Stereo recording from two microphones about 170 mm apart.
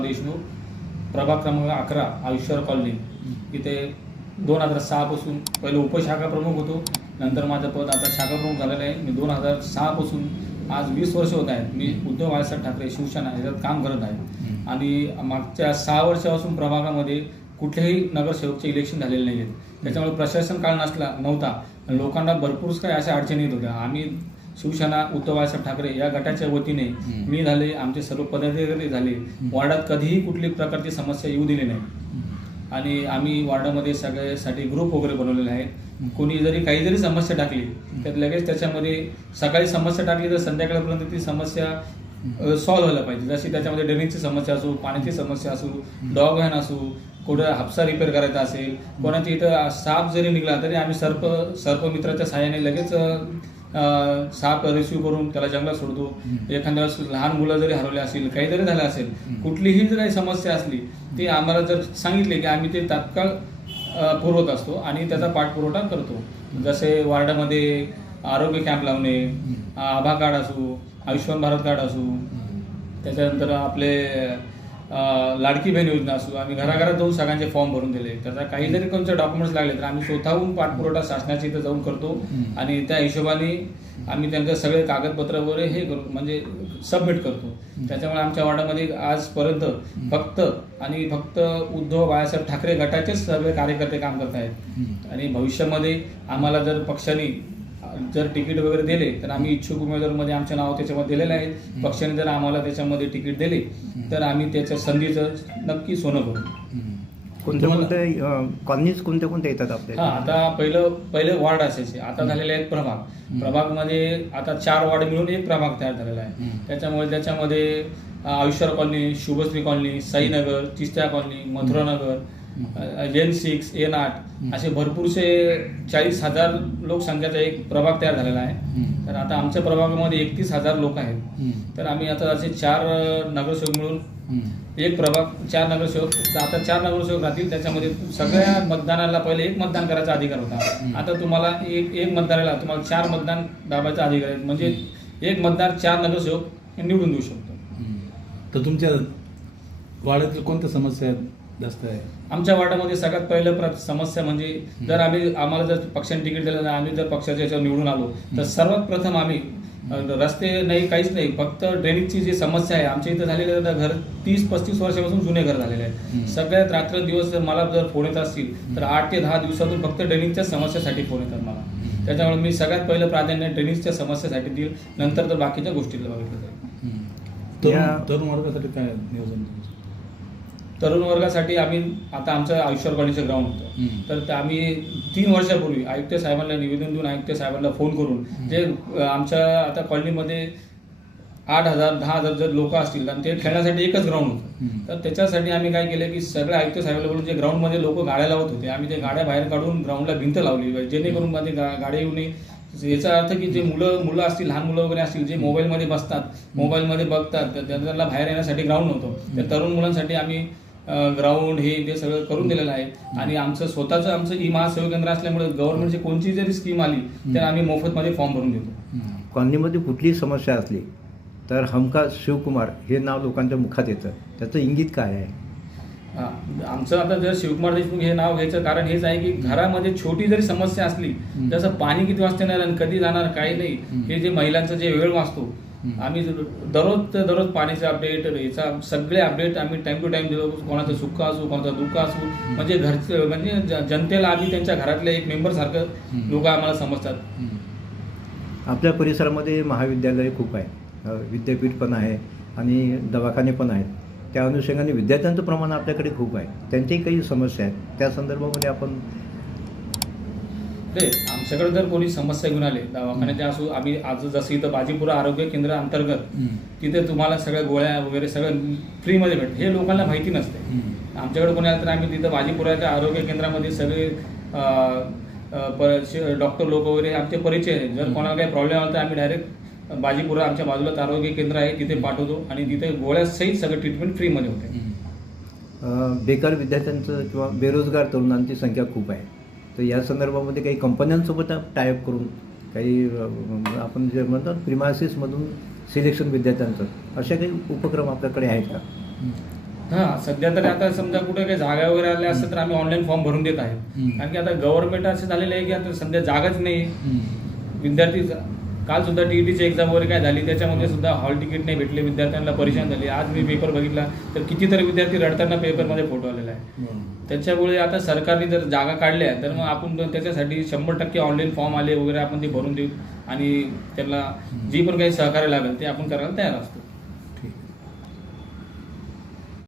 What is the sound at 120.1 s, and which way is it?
Speech, 5° left (ahead or behind).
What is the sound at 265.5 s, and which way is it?
Speech, 5° left (ahead or behind).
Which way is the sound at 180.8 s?
5° left (ahead or behind).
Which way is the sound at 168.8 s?
Centre (ahead or behind).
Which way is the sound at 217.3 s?
70° right (ahead or behind).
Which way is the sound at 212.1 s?
Centre (ahead or behind).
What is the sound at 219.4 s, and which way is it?
Speech, 15° left (ahead or behind).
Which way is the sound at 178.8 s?
60° right (ahead or behind).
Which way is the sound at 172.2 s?
Centre (ahead or behind).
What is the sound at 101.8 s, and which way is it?
A man's voice, 5° left (ahead or behind).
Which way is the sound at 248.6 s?
10° left (ahead or behind).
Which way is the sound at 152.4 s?
Centre (ahead or behind).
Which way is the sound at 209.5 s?
Centre (ahead or behind).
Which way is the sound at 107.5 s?
15° left (ahead or behind).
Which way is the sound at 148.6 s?
65° right (ahead or behind).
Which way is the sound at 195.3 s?
Centre (ahead or behind).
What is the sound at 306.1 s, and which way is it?
Speech, centre (ahead or behind).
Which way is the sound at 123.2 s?
5° left (ahead or behind).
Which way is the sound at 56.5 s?
5° left (ahead or behind).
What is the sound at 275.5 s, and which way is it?
Speech, 5° left (ahead or behind).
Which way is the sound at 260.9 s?
Centre (ahead or behind).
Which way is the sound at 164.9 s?
Centre (ahead or behind).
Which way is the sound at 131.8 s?
5° left (ahead or behind).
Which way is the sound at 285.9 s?
15° left (ahead or behind).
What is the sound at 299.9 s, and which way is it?
Speech, centre (ahead or behind).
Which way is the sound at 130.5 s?
5° left (ahead or behind).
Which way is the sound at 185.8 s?
Centre (ahead or behind).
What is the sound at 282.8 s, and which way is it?
Speech, 5° left (ahead or behind).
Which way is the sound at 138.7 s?
5° left (ahead or behind).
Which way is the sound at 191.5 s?
Centre (ahead or behind).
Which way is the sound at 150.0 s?
65° right (ahead or behind).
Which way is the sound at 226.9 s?
5° left (ahead or behind).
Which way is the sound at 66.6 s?
5° left (ahead or behind).